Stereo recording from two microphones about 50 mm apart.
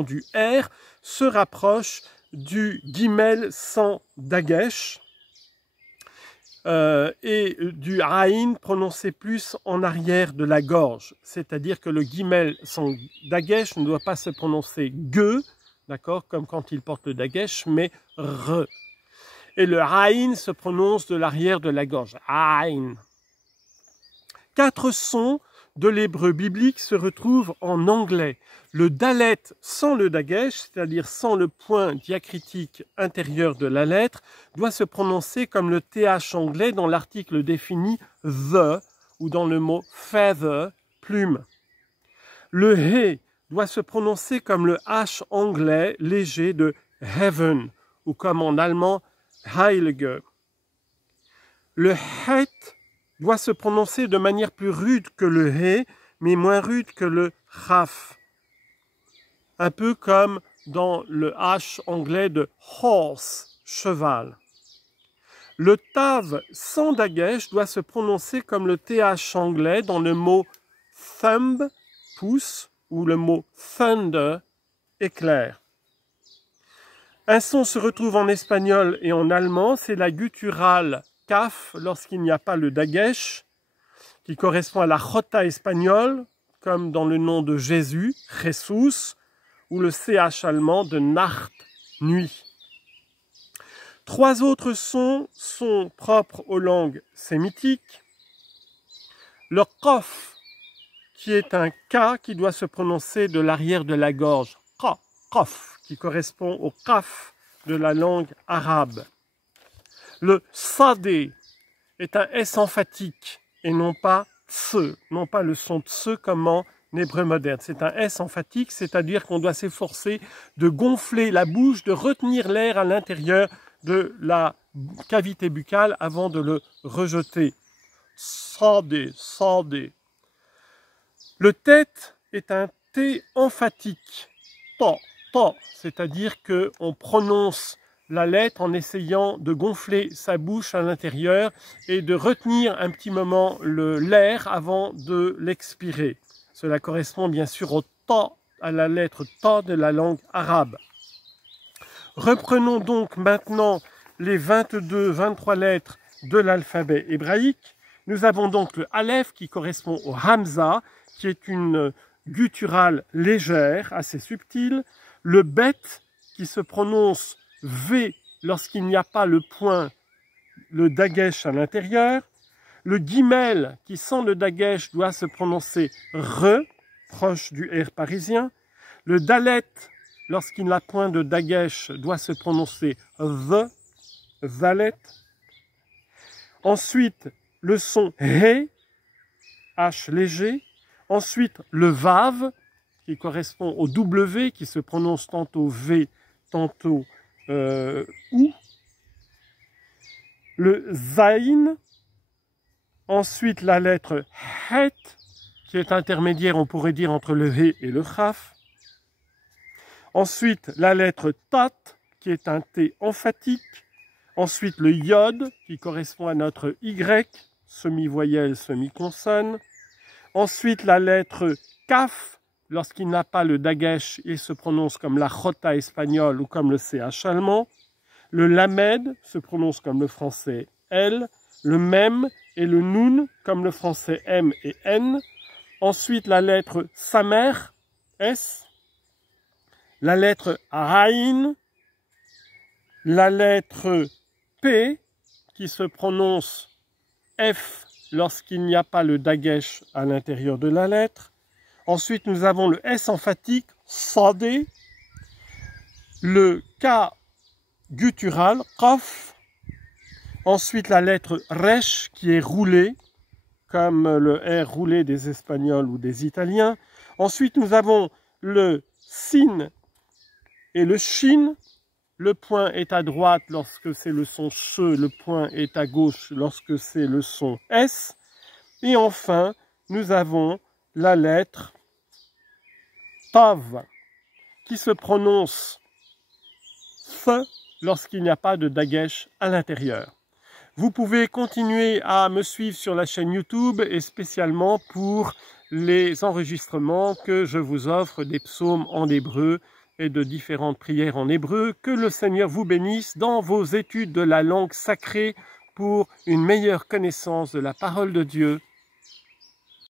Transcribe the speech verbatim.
du R se rapproche du Gimel sans Dagesh euh, et du Aïn prononcé plus en arrière de la gorge. C'est-à-dire que le Gimel sans Dagesh ne doit pas se prononcer Ge, d'accord, comme quand il porte le Dagesh, mais R. Et le Aïn se prononce de l'arrière de la gorge. Aïn. Quatre sons de l'hébreu biblique se retrouvent en anglais. Le Dalet sans le Dagesh, c'est-à-dire sans le point diacritique intérieur de la lettre, doit se prononcer comme le T H anglais dans l'article défini the ou dans le mot feather, plume. Le He doit se prononcer comme le H anglais léger de heaven ou comme en allemand Heilige. Le Het doit se prononcer de manière plus rude que le He, mais moins rude que le Chaf. Un peu comme dans le H anglais de horse, cheval. Le Tav sans Dagesh doit se prononcer comme le T H anglais dans le mot thumb, pouce, ou le mot thunder, éclair. Un son se retrouve en espagnol et en allemand, c'est la gutturale Kaf lorsqu'il n'y a pas le Dagesh, qui correspond à la Jota espagnole, comme dans le nom de Jésus, Jesus, ou le C H allemand de Nacht, nuit. Trois autres sons sont propres aux langues sémitiques. Le Qaf, qui est un K qui doit se prononcer de l'arrière de la gorge, Qa, Qaf, qui correspond au Qaf de la langue arabe. Le Sadé est un S emphatique et non pas Tse, non pas le son Tse comme en hébreu moderne. C'est un S emphatique, c'est-à-dire qu'on doit s'efforcer de gonfler la bouche, de retenir l'air à l'intérieur de la cavité buccale avant de le rejeter. Sadé, Sadé. Le Tet est un T emphatique, Ta, Ta, c'est-à-dire qu'on prononce la lettre en essayant de gonfler sa bouche à l'intérieur et de retenir un petit moment l'air avant de l'expirer. Cela correspond bien sûr au Ta, à la lettre Ta de la langue arabe. Reprenons donc maintenant les vingt-deux vingt-trois lettres de l'alphabet hébraïque. Nous avons donc le Aleph qui correspond au Hamza, qui est une gutturale légère, assez subtile. Le Bet qui se prononce V lorsqu'il n'y a pas le point le dagesh à l'intérieur. Le guimel qui sent le dagesh doit se prononcer re, proche du R parisien. Le dalet, lorsqu'il n'a point de dagesh, doit se prononcer v, valet. Ensuite, le son he, H léger. Ensuite, le vav, qui correspond au W, qui se prononce tantôt V, tantôt euh, OU. Le zaïn. Ensuite, la lettre het, qui est intermédiaire, on pourrait dire, entre le he et le chaf. Ensuite, la lettre tat, qui est un T emphatique. Ensuite, le yod, qui correspond à notre Y, semi-voyelle, semi-consonne. Ensuite, la lettre kaf, lorsqu'il n'a pas le dagesh, il se prononce comme la jota espagnole ou comme le C H allemand. Le lamed se prononce comme le français L. Le mem et le nun comme le français M et N. Ensuite, la lettre samer, S. La lettre raïn. La lettre P, qui se prononce F lorsqu'il n'y a pas le dagesh à l'intérieur de la lettre. Ensuite, nous avons le S emphatique, sadé. Le K guttural, qaf. Ensuite, la lettre resh, qui est roulée, comme le R roulé des Espagnols ou des Italiens. Ensuite, nous avons le sin et le shin. Le point est à droite lorsque c'est le son che, le point est à gauche lorsque c'est le son S. Et enfin, nous avons la lettre tav, qui se prononce f lorsqu'il n'y a pas de dagesh à l'intérieur. Vous pouvez continuer à me suivre sur la chaîne YouTube et spécialement pour les enregistrements que je vous offre des psaumes en hébreu et de différentes prières en hébreu. Que le Seigneur vous bénisse dans vos études de la langue sacrée pour une meilleure connaissance de la parole de Dieu.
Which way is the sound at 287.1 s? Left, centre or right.
Centre.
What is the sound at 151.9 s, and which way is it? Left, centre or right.
Speech, centre.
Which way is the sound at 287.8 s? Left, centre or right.
Centre.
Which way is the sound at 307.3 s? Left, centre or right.
Centre.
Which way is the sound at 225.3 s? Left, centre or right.
Centre.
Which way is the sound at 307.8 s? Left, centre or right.
Centre.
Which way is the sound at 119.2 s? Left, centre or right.
Centre.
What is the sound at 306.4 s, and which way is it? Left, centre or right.
Speech, centre.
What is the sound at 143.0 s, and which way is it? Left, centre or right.
Speech, centre.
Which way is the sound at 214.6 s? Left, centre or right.
Left.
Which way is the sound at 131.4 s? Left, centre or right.
Centre.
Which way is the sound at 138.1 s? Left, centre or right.
Left.